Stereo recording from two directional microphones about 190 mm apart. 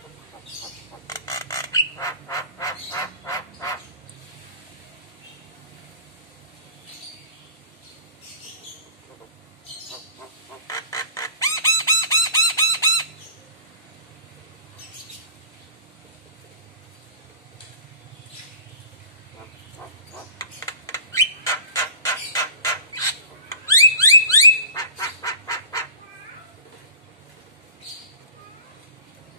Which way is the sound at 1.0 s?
15° left (ahead or behind).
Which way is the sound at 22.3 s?
15° left (ahead or behind).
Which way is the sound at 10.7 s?
15° left (ahead or behind).